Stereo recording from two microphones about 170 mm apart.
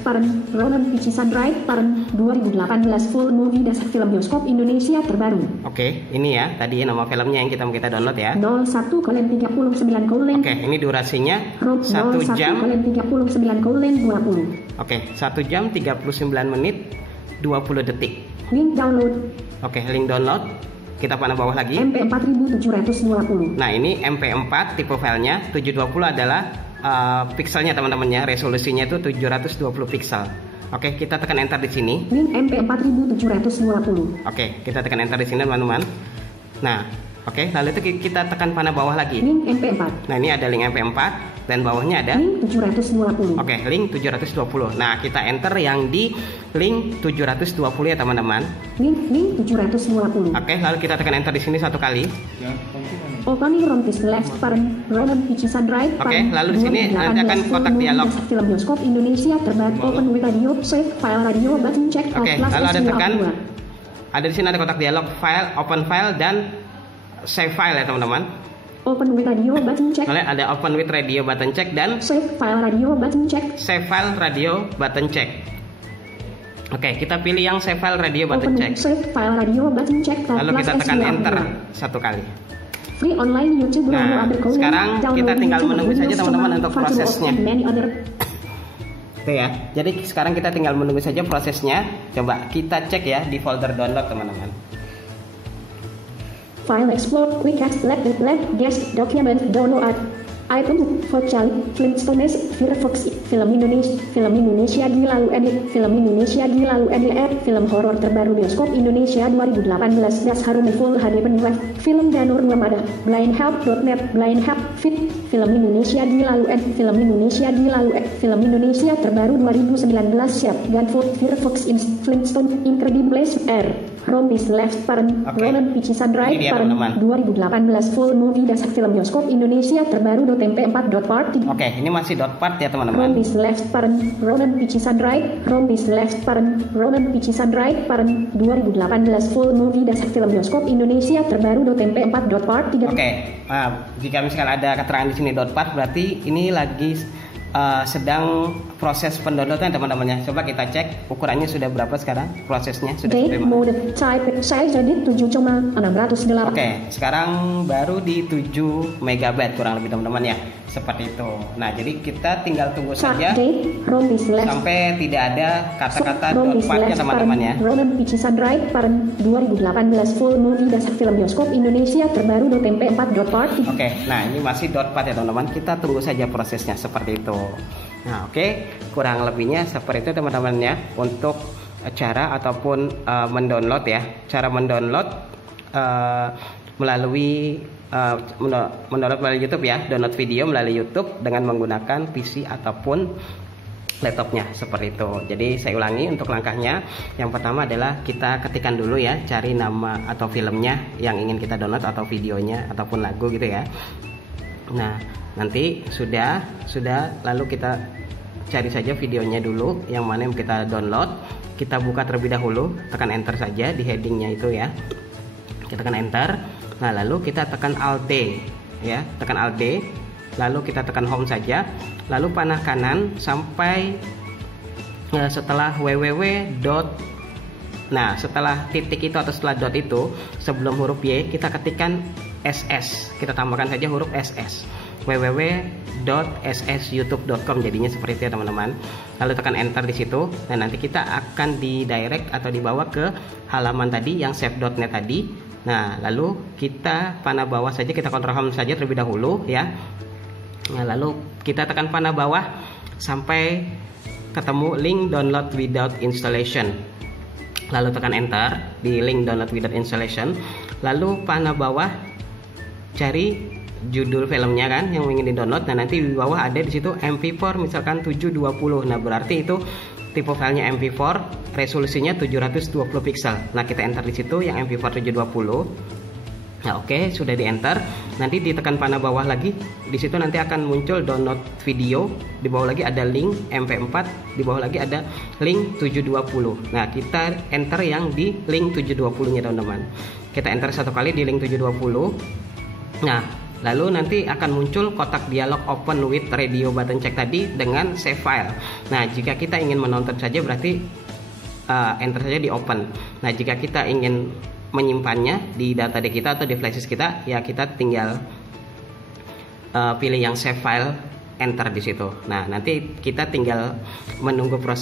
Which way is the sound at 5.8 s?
15° right (ahead or behind).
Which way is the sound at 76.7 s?
5° right (ahead or behind).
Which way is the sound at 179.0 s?
10° right (ahead or behind).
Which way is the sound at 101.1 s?
25° right (ahead or behind).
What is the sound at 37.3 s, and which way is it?
A man's voice, 10° right (ahead or behind).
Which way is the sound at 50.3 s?
15° right (ahead or behind).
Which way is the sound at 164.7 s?
Centre (ahead or behind).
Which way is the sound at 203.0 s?
15° right (ahead or behind).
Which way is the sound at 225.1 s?
10° right (ahead or behind).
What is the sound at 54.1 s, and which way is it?
A woman's voice, 25° right (ahead or behind).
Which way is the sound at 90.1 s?
10° left (ahead or behind).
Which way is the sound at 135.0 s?
20° right (ahead or behind).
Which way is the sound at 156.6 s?
5° left (ahead or behind).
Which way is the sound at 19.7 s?
15° right (ahead or behind).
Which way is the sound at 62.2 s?
10° right (ahead or behind).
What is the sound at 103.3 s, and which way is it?
A woman's voice, 20° right (ahead or behind).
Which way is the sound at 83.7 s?
5° right (ahead or behind).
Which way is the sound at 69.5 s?
10° right (ahead or behind).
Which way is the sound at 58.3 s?
20° right (ahead or behind).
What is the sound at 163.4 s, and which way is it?
A woman's voice, 25° right (ahead or behind).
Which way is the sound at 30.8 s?
10° right (ahead or behind).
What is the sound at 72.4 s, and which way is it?
A woman's voice, 20° right (ahead or behind).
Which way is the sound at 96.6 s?
25° right (ahead or behind).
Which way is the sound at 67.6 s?
10° right (ahead or behind).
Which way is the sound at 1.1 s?
15° right (ahead or behind).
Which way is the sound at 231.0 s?
10° right (ahead or behind).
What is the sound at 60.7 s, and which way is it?
A woman's voice, 20° right (ahead or behind).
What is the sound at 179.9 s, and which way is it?
Speech, 10° right (ahead or behind).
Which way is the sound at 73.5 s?
5° right (ahead or behind).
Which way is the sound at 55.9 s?
10° right (ahead or behind).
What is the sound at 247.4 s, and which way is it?
Speech, 5° right (ahead or behind).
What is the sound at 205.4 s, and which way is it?
Speech, 10° right (ahead or behind).